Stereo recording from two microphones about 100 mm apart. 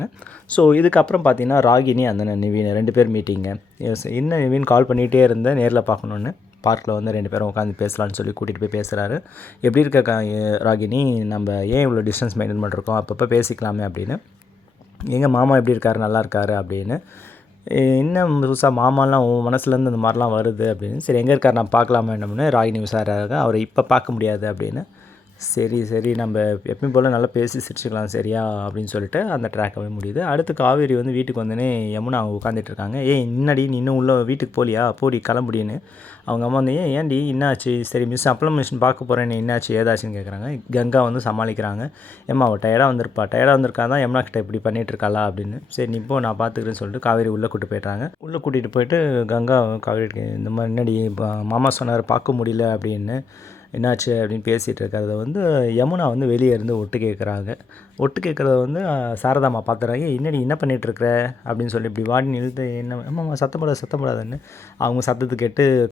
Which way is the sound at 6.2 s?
35° left (ahead or behind).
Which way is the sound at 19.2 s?
5° right (ahead or behind).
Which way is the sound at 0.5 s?
15° left (ahead or behind).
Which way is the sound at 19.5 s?
20° left (ahead or behind).